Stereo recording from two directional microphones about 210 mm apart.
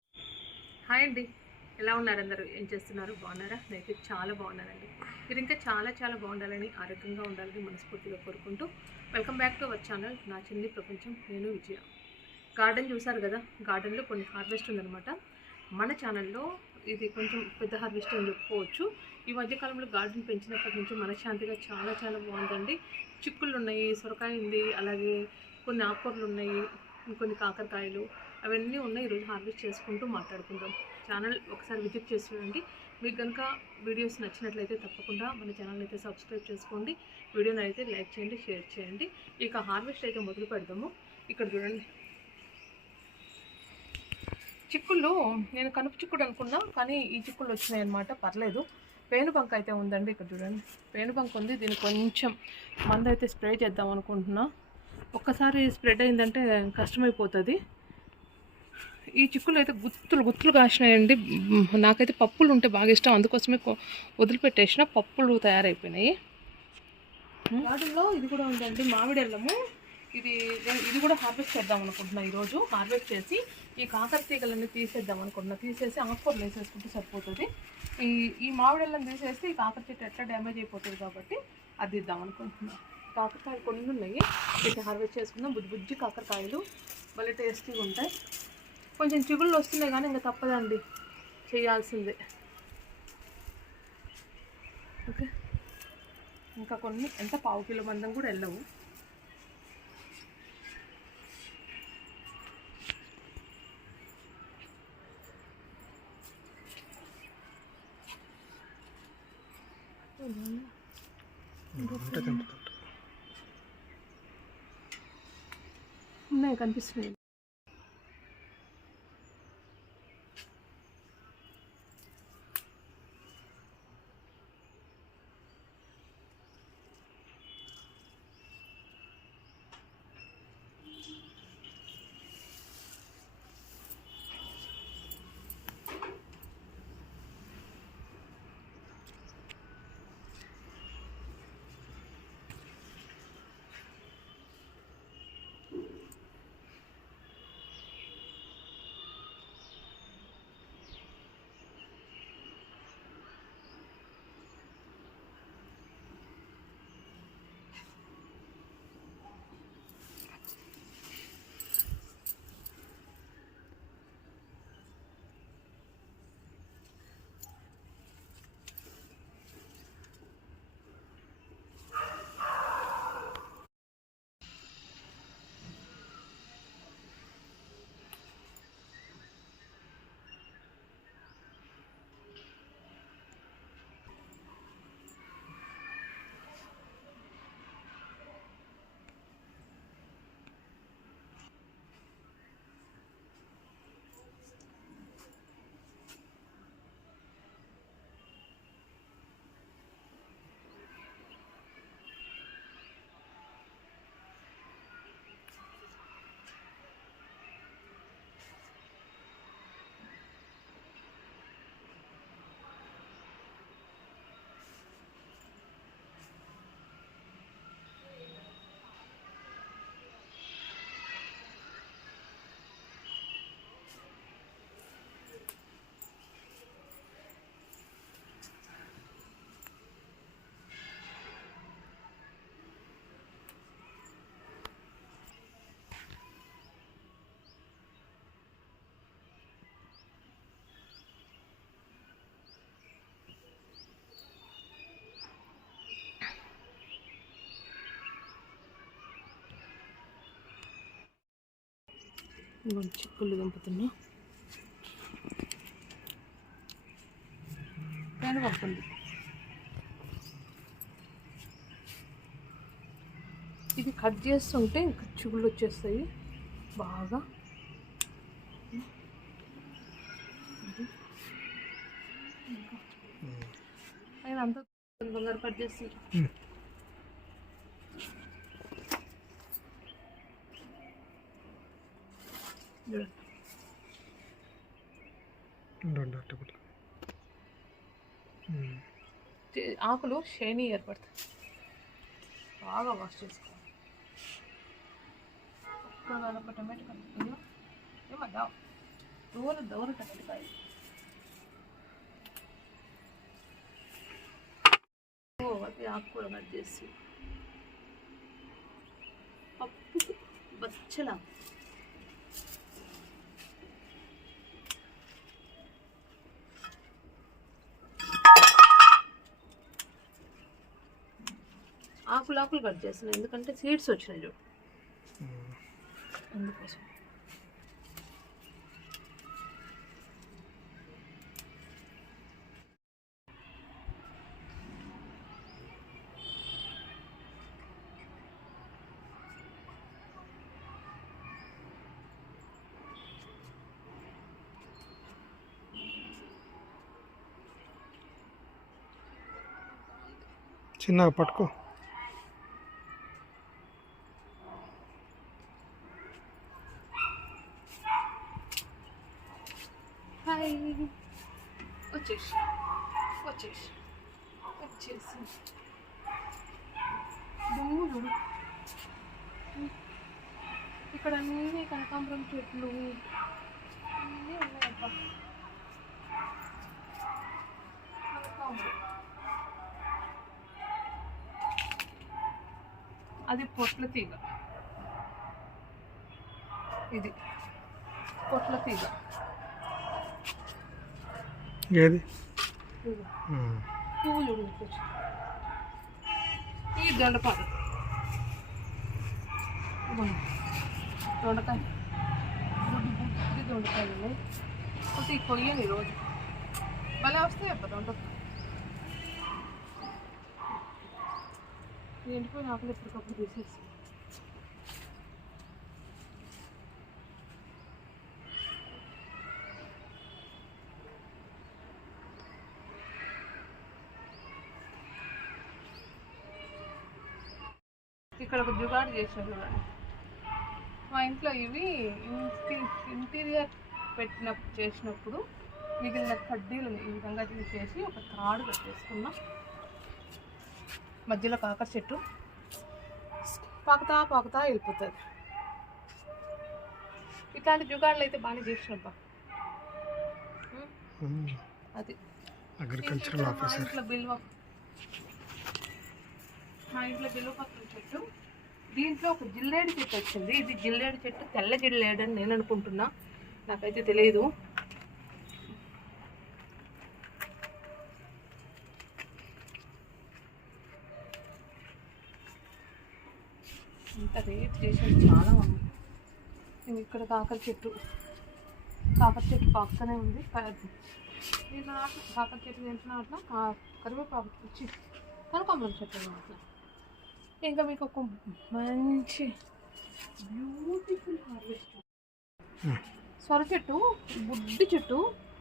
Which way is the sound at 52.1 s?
65° right (ahead or behind).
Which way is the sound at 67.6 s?
30° right (ahead or behind).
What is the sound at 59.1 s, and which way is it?
Speech, 70° right (ahead or behind).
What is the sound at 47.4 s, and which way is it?
Speech, 45° right (ahead or behind).